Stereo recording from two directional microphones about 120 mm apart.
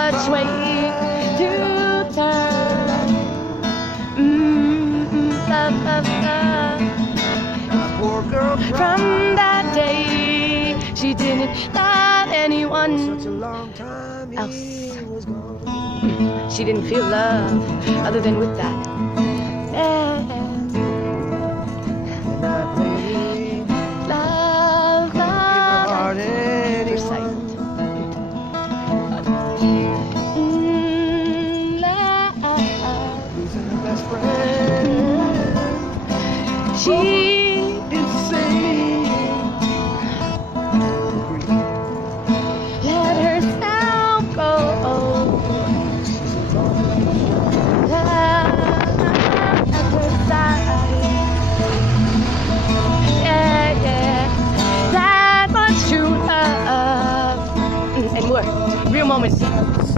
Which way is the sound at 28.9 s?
35° left (ahead or behind).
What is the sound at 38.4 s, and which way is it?
Music, 40° left (ahead or behind).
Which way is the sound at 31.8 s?
55° left (ahead or behind).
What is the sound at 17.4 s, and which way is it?
Music, 55° left (ahead or behind).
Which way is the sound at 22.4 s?
25° right (ahead or behind).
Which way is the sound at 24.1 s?
35° left (ahead or behind).